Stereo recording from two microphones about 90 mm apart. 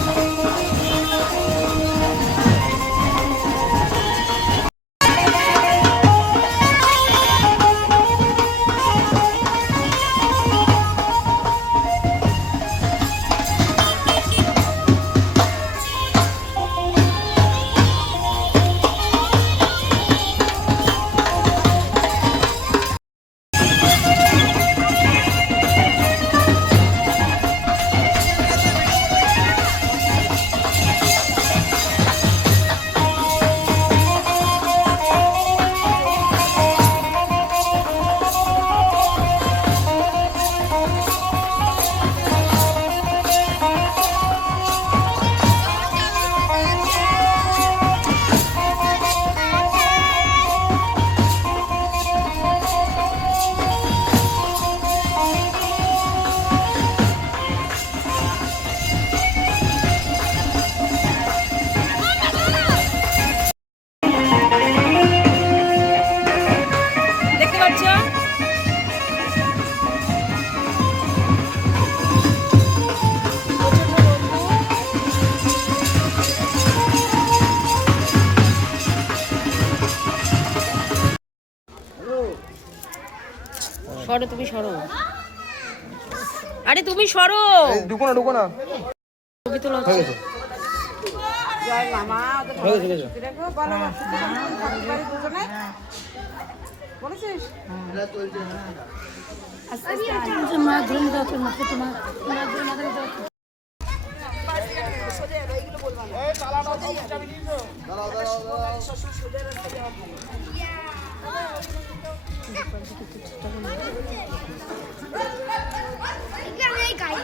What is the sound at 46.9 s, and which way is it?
Music, 25° right (ahead or behind).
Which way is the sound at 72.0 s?
35° right (ahead or behind).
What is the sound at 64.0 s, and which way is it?
Music, 10° right (ahead or behind).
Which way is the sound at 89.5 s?
5° right (ahead or behind).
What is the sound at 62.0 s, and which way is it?
Music, 45° right (ahead or behind).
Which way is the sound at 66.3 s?
10° right (ahead or behind).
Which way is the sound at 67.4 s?
10° left (ahead or behind).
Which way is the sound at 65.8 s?
30° right (ahead or behind).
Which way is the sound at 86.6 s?
15° left (ahead or behind).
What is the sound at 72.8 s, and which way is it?
Music, 20° right (ahead or behind).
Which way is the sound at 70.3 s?
10° right (ahead or behind).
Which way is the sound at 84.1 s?
10° right (ahead or behind).